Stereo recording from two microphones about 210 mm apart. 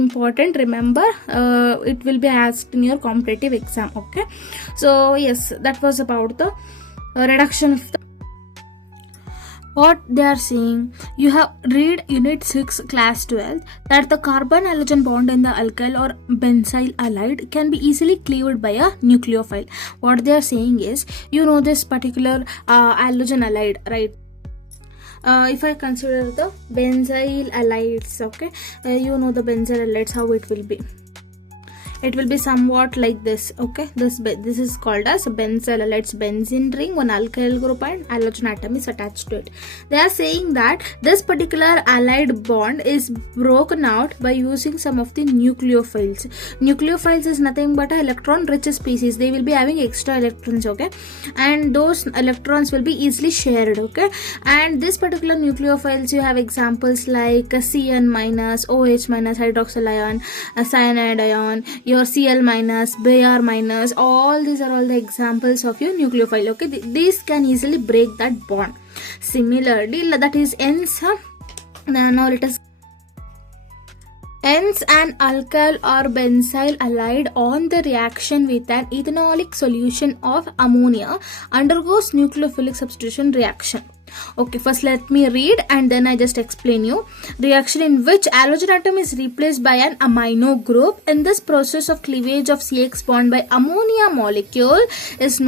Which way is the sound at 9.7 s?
50° left (ahead or behind).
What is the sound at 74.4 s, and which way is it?
Speech, 45° left (ahead or behind).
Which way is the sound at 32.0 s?
45° left (ahead or behind).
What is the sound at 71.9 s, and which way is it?
Speech, 45° left (ahead or behind).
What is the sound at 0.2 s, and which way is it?
Speech, 40° left (ahead or behind).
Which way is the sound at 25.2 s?
45° left (ahead or behind).